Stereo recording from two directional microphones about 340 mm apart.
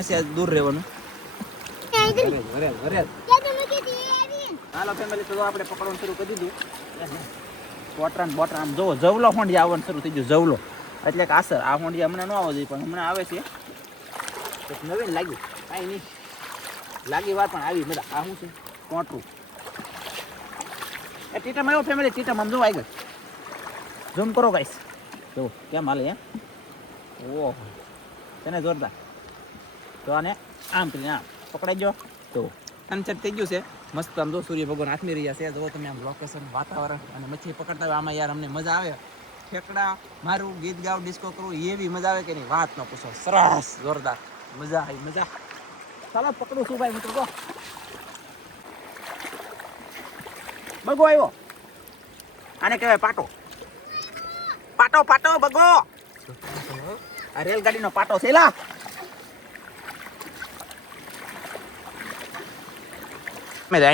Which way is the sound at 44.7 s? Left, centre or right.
Centre.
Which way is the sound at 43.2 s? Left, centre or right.
Right.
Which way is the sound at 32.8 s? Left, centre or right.
Centre.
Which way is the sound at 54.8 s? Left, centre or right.
Centre.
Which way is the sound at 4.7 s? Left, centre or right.
Centre.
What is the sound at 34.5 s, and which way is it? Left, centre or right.
Speech, right.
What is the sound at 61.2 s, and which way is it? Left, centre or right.
Boat, centre.